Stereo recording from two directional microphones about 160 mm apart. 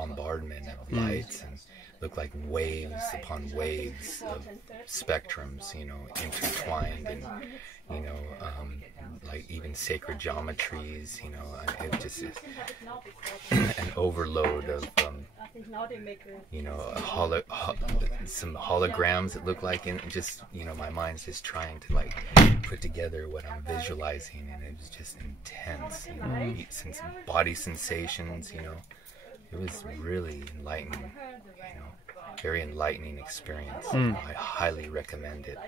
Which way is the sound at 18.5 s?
20° left (ahead or behind).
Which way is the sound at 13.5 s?
20° left (ahead or behind).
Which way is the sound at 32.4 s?
15° left (ahead or behind).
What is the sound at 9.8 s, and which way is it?
Speech, 15° left (ahead or behind).